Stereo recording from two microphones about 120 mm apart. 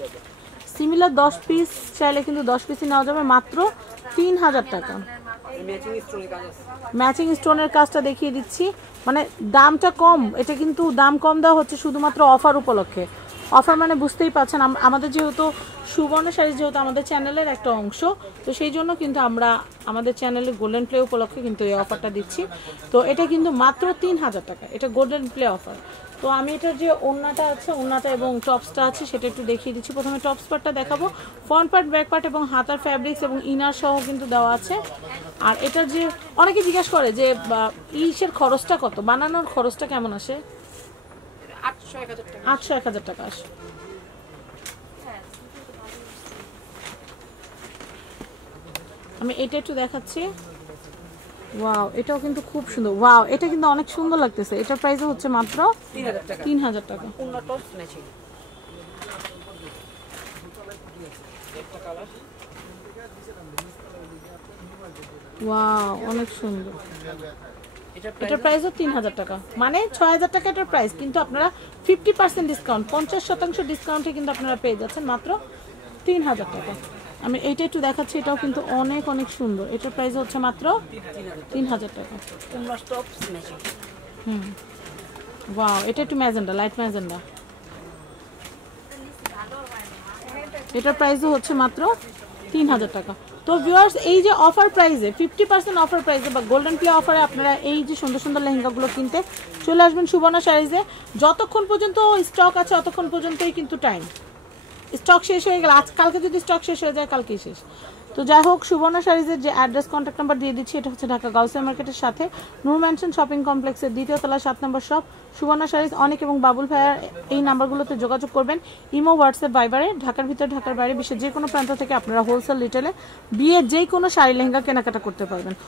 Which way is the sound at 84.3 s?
50° left (ahead or behind).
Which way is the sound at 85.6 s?
50° left (ahead or behind).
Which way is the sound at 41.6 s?
5° left (ahead or behind).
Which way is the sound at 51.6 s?
40° left (ahead or behind).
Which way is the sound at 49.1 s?
50° left (ahead or behind).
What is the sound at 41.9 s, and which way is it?
A woman's voice, 5° left (ahead or behind).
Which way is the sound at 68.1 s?
45° left (ahead or behind).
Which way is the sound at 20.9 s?
50° left (ahead or behind).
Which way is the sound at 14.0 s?
20° left (ahead or behind).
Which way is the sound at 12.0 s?
30° left (ahead or behind).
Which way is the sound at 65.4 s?
40° left (ahead or behind).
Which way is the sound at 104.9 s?
50° left (ahead or behind).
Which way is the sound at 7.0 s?
25° left (ahead or behind).